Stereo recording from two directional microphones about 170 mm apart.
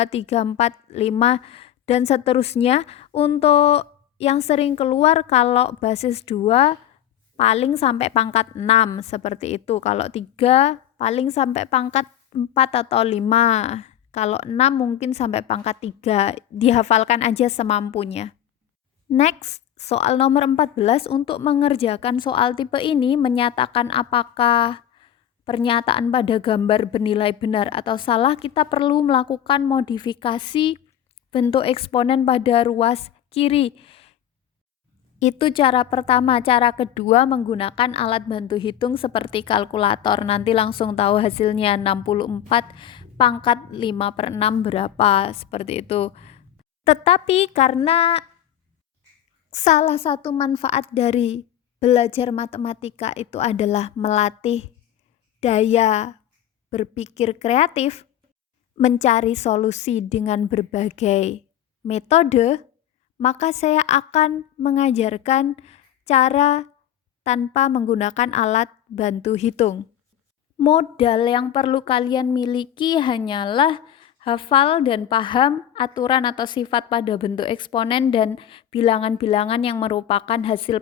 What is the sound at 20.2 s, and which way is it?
A woman's voice, 35° left (ahead or behind).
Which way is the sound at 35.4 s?
30° left (ahead or behind).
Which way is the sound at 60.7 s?
40° left (ahead or behind).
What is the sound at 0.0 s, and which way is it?
A woman's voice, 40° left (ahead or behind).